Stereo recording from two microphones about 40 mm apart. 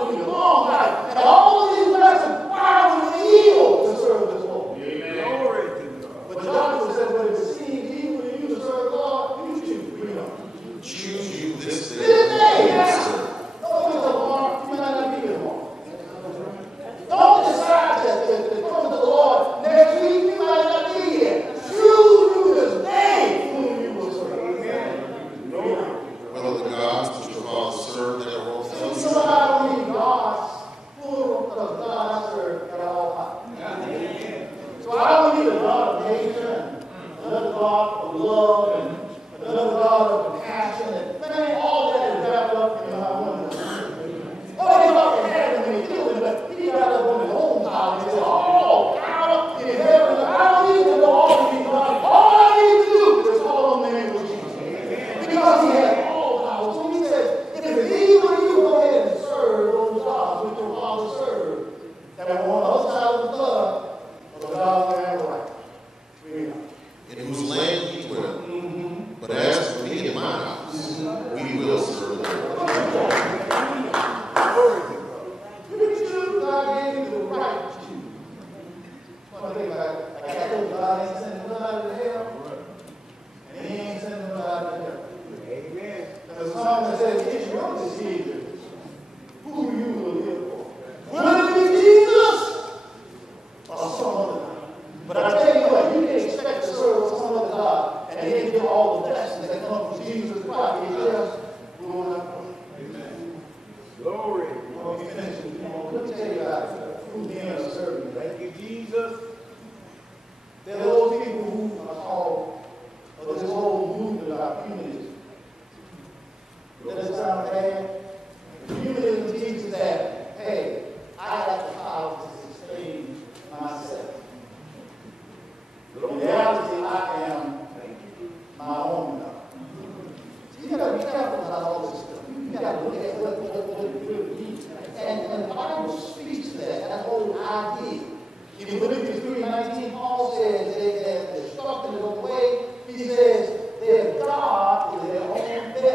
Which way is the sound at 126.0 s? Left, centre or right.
Centre.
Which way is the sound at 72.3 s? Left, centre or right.
Centre.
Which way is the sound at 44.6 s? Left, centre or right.
Centre.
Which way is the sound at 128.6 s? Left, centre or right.
Centre.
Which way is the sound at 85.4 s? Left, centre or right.
Centre.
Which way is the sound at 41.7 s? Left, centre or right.
Centre.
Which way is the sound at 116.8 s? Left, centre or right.
Centre.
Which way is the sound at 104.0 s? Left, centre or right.
Centre.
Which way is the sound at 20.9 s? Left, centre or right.
Centre.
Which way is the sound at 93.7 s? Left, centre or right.
Centre.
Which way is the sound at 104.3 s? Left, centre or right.
Right.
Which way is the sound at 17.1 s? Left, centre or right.
Centre.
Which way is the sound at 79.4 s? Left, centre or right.
Centre.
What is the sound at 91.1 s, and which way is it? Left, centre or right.
Choir, centre.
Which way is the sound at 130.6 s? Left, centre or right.
Centre.